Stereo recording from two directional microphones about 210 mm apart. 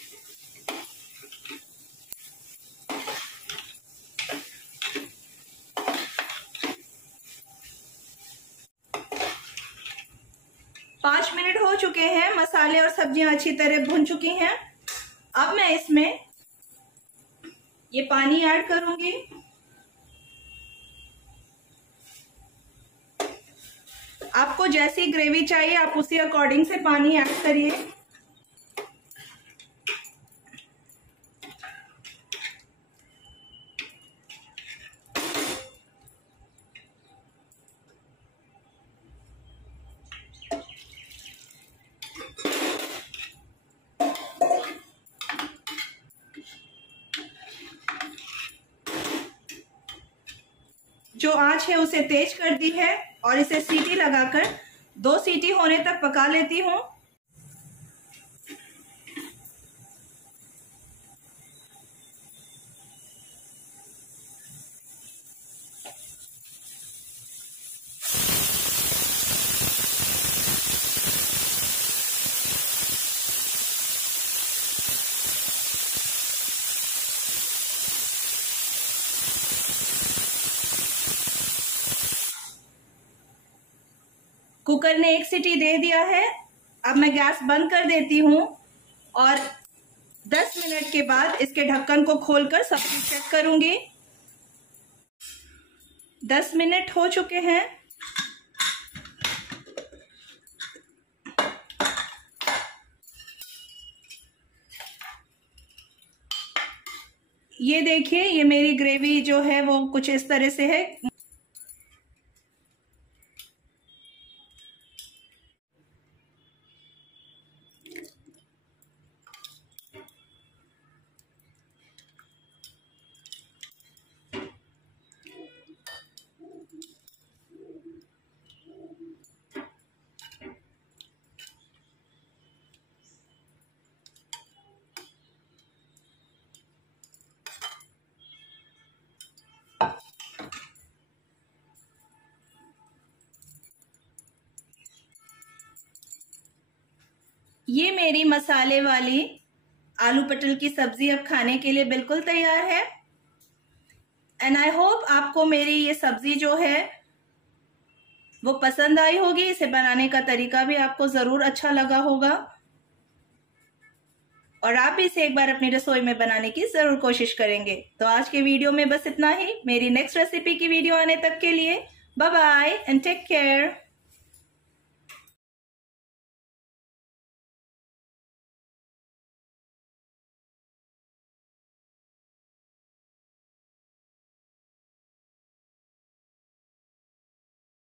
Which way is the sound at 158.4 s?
45° right (ahead or behind).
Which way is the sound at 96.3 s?
45° right (ahead or behind).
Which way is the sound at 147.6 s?
45° right (ahead or behind).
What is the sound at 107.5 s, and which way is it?
Speech, 40° right (ahead or behind).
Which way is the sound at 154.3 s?
45° right (ahead or behind).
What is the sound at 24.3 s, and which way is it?
A woman's voice, 45° right (ahead or behind).